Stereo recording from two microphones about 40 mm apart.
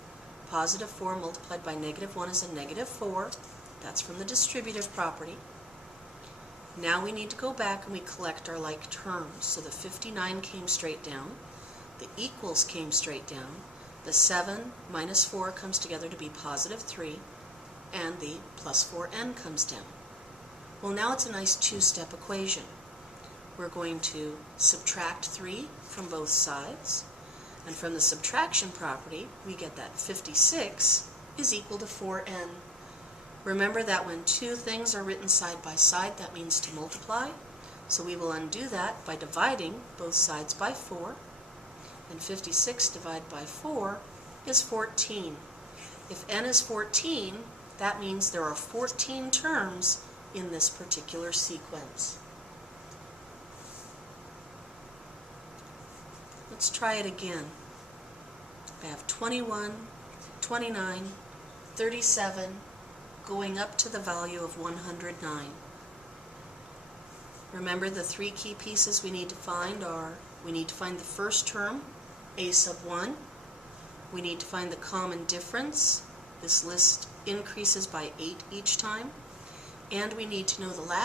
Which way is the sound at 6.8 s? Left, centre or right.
Right.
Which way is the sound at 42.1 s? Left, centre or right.
Right.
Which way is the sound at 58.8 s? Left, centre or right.
Right.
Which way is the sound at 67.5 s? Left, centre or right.
Right.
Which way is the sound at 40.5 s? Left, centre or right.
Centre.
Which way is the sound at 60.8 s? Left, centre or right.
Right.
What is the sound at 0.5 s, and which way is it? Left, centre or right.
Speech, right.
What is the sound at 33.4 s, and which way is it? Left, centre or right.
A woman's voice, right.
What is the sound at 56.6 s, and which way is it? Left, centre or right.
A woman's voice, right.